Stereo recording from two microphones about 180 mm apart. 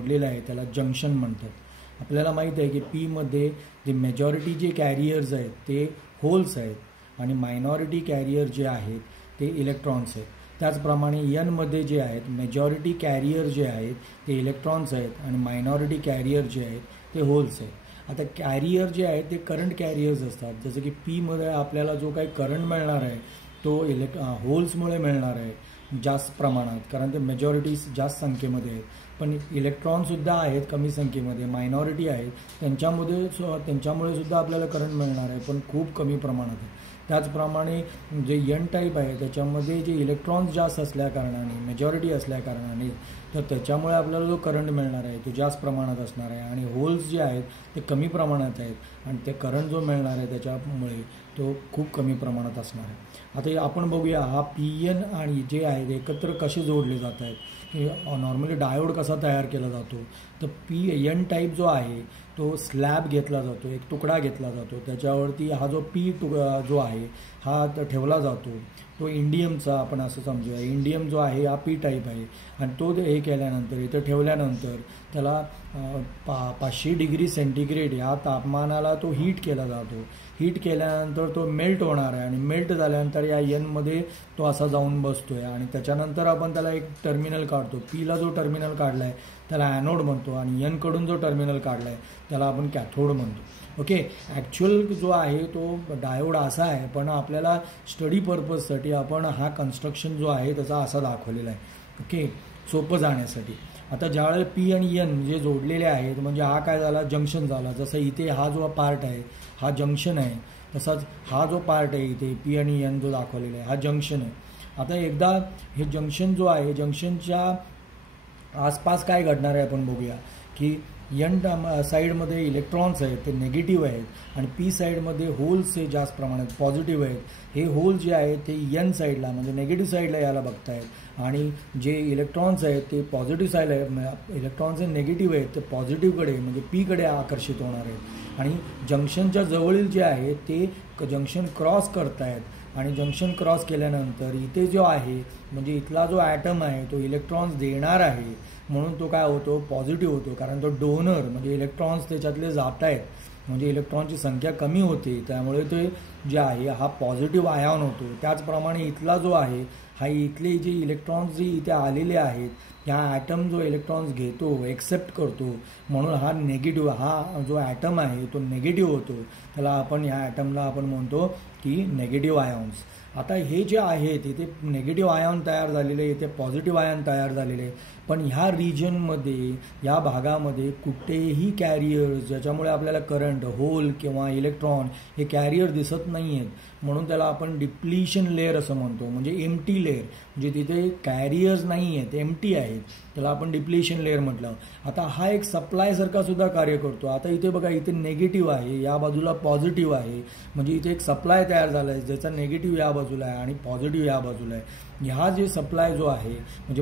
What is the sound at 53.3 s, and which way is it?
Speech, 45° right (ahead or behind).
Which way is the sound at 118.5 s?
45° right (ahead or behind).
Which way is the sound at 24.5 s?
45° right (ahead or behind).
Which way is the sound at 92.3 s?
45° right (ahead or behind).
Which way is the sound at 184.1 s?
45° right (ahead or behind).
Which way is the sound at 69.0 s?
45° right (ahead or behind).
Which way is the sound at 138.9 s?
50° right (ahead or behind).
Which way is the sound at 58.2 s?
45° right (ahead or behind).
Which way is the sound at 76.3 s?
45° right (ahead or behind).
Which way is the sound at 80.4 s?
45° right (ahead or behind).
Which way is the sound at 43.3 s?
45° right (ahead or behind).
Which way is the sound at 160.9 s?
45° right (ahead or behind).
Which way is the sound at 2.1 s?
45° right (ahead or behind).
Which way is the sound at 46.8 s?
40° right (ahead or behind).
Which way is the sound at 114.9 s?
45° right (ahead or behind).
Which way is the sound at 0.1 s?
45° right (ahead or behind).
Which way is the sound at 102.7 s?
45° right (ahead or behind).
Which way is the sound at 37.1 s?
40° right (ahead or behind).